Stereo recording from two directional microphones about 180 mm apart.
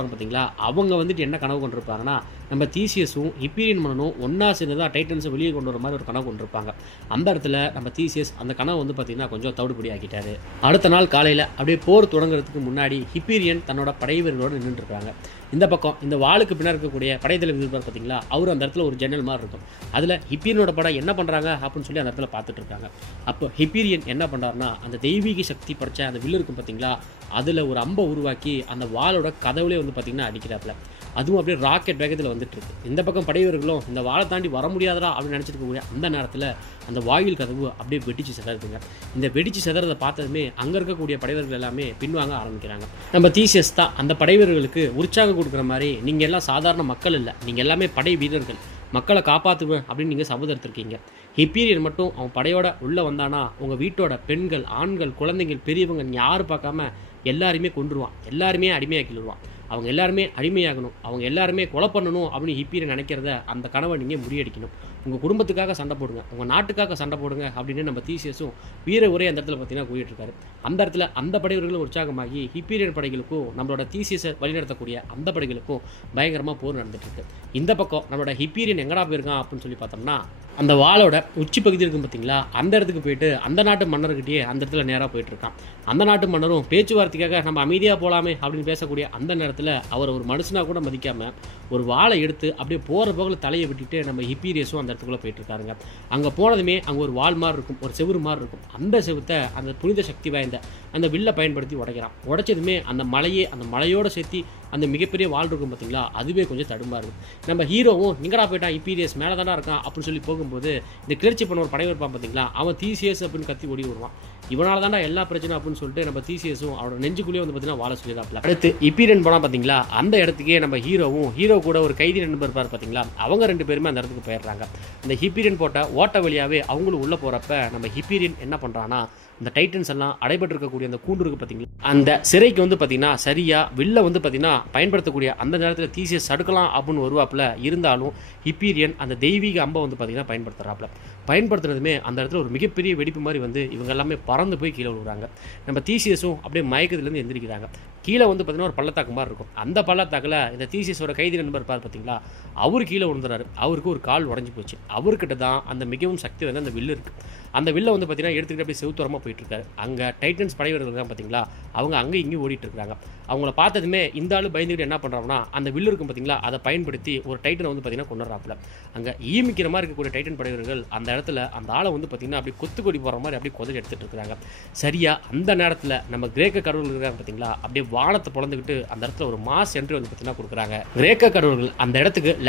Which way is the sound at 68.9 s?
40° left (ahead or behind).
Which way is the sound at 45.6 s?
40° left (ahead or behind).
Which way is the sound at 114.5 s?
35° left (ahead or behind).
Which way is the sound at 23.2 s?
40° left (ahead or behind).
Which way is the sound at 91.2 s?
35° left (ahead or behind).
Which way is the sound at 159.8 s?
40° left (ahead or behind).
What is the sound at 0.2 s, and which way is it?
Speech, 40° left (ahead or behind).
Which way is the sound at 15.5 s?
40° left (ahead or behind).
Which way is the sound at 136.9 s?
45° left (ahead or behind).